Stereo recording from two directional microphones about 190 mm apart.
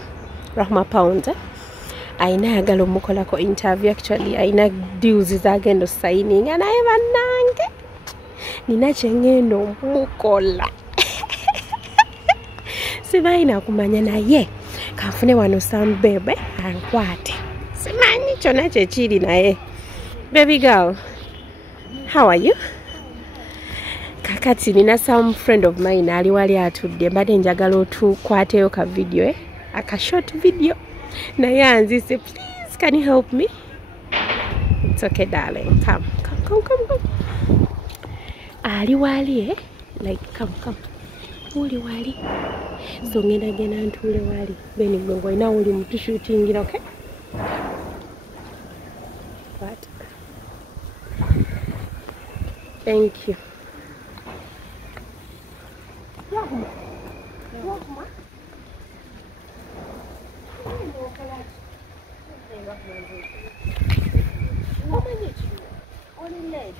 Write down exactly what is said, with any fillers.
Rahma Pound. Aina galo mukola ko interview actually. Aina deals is agendo signing and I have nange. Nina chengendo mukola. Sibaina kumanya na ye. Kafune wano sound baby ankwate. Simani chona chechiri na ye. Baby girl, how are you? Kakati nina some friend of mine ali wali atudde mbadde njagala otukwateyo ka video eh aka short video naye anzise please can you help me? It's okay darling, come come come come come ali wali eh like come come uli wali so ngenda gena ntule wali beni gongo ina uli mutu shooting okay but thank you.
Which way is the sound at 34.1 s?
35° right (ahead or behind).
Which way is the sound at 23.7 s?
10° left (ahead or behind).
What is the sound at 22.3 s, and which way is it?
Speech, 15° left (ahead or behind).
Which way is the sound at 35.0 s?
5° left (ahead or behind).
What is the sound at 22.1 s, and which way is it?
Speech, 10° left (ahead or behind).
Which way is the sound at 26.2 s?
Centre (ahead or behind).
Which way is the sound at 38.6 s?
10° right (ahead or behind).